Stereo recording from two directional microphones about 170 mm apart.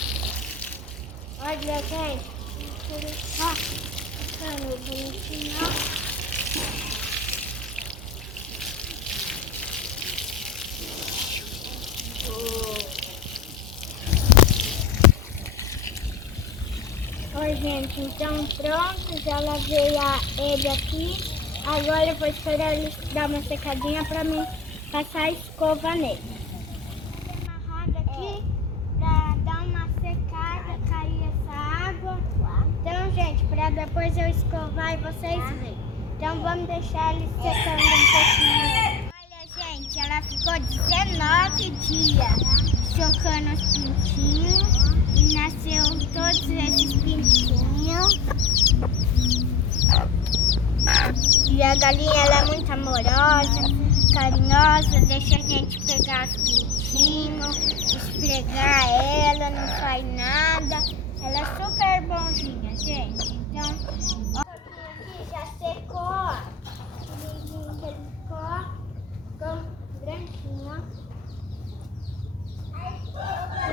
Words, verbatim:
Olha, gente, ele tá ficando bonitinho. Oi, gente, então pronto, já lavei a, ele aqui. Agora eu vou esperar ele dar uma secadinha pra mim passar a escova nele. Amarrado aqui é. Pra dar uma secada, cair essa água. Então, gente, pra depois eu escovar e vocês verem. Então vamos deixar ele secando um pouquinho. Olha, gente, ela ficou dezenove dias chocando os pintinhos. E nasceu todos esses pintinhos. E a galinha, ela é muito amorosa, carinhosa, deixa a gente pegar os pintinhos, esfregar ela, não faz nada. Ela é super bonzinha, gente. Então, ó, aqui já secou, ó. O lindinho que ele ficou, ficou branquinho, ó.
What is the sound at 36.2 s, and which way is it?
A woman's voice, centre (ahead or behind).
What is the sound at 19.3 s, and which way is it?
A woman's voice, centre (ahead or behind).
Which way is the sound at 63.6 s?
Centre (ahead or behind).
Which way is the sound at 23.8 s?
10° right (ahead or behind).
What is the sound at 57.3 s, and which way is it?
Chicken, 5° left (ahead or behind).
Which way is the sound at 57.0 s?
20° left (ahead or behind).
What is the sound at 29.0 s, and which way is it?
Child singing, centre (ahead or behind).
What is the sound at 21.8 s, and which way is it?
A woman's voice, centre (ahead or behind).